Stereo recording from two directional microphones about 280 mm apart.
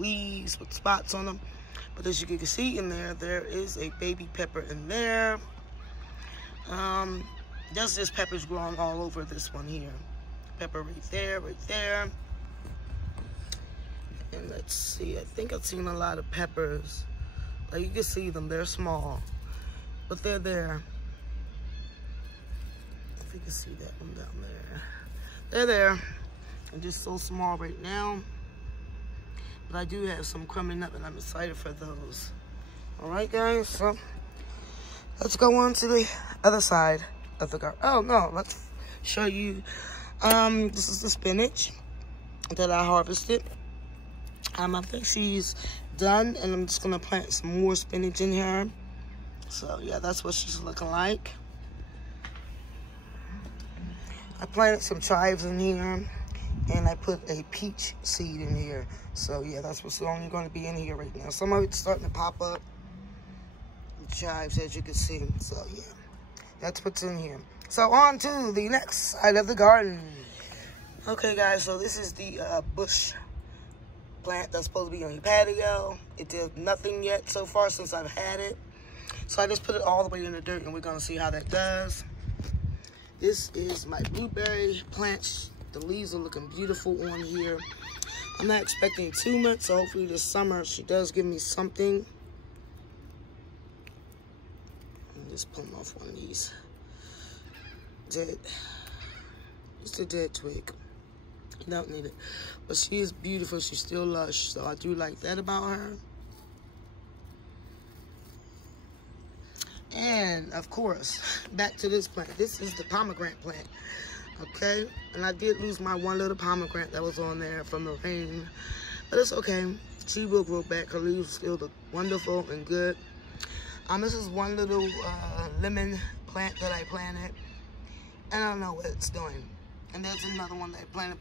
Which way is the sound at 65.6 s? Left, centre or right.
Centre.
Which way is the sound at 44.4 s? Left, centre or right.
Centre.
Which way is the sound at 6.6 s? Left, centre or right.
Centre.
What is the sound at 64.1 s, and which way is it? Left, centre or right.
Speech, centre.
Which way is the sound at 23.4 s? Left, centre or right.
Centre.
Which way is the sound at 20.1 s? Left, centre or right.
Centre.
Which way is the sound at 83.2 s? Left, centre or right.
Centre.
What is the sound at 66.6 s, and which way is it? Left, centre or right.
Speech, centre.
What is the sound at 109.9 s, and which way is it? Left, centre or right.
Speech, centre.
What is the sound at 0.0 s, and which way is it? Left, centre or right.
Speech, centre.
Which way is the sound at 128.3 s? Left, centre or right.
Centre.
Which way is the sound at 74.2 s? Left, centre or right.
Centre.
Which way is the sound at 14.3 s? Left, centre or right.
Centre.